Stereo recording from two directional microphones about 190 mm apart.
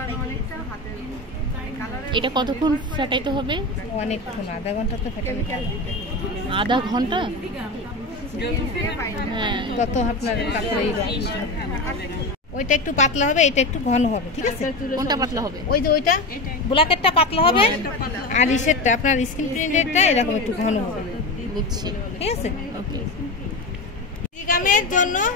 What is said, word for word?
এটা কতক্ষণ ফাটাইতে হবে? অনেকক্ষণ, আধা ঘন্টা তো ফাটাইতে হবে। আধা ঘন্টা? হ্যাঁ, তত আপনার কাপড়ে ওইটা একটু পাতলা হবে, এটা একটু ঘন হবে। ঠিক আছে, কোনটা পাতলা হবে? ওই যে ওইটা ব্ল্যাকেরটা পাতলা হবে, আর ইসেরটা আপনার স্ক্রিন প্রিন্টেরটা এরকম একটু ঘন হবে। বুঝছি, ঠিক আছে। ওকে, গামের জন্য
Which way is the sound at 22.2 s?
35° left (ahead or behind).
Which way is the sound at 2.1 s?
25° right (ahead or behind).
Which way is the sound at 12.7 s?
40° left (ahead or behind).